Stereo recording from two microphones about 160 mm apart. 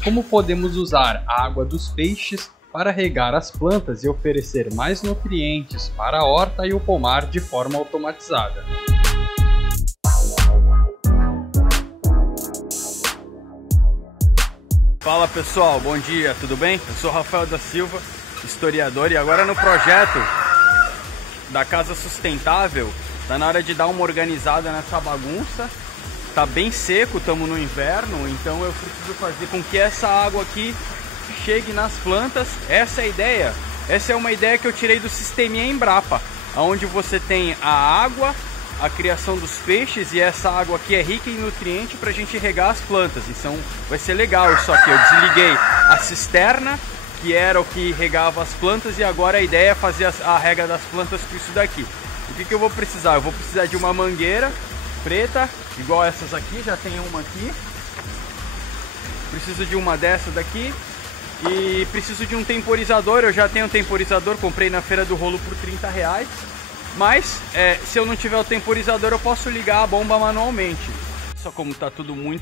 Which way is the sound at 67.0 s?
15° left (ahead or behind).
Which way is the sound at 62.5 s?
20° left (ahead or behind).